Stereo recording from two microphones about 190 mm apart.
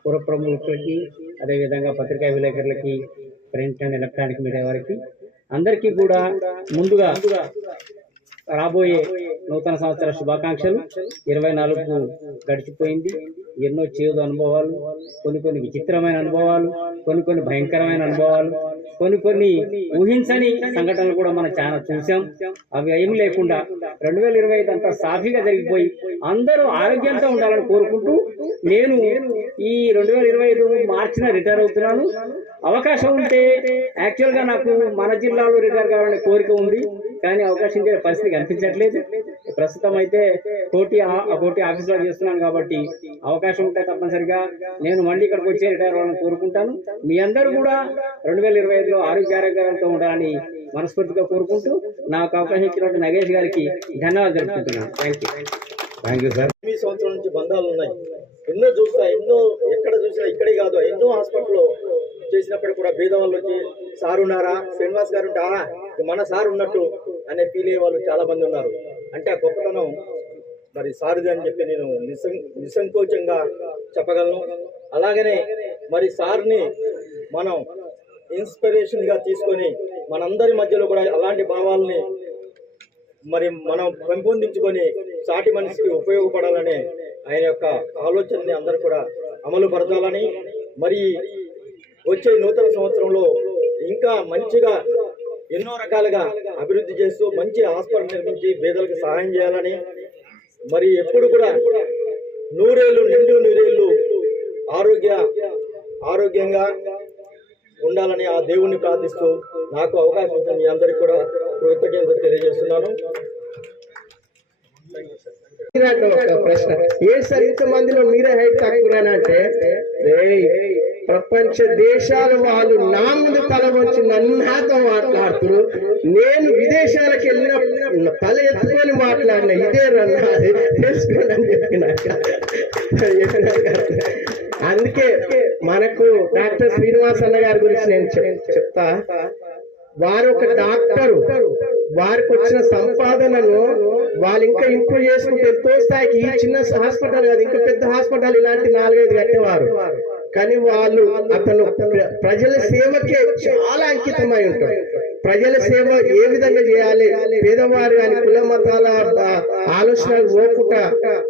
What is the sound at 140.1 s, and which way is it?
A man's voice, 55° right (ahead or behind).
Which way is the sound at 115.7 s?
55° right (ahead or behind).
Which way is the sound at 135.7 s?
50° right (ahead or behind).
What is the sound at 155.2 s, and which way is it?
A man's voice, 55° right (ahead or behind).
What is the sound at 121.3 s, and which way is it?
A man's voice, 55° right (ahead or behind).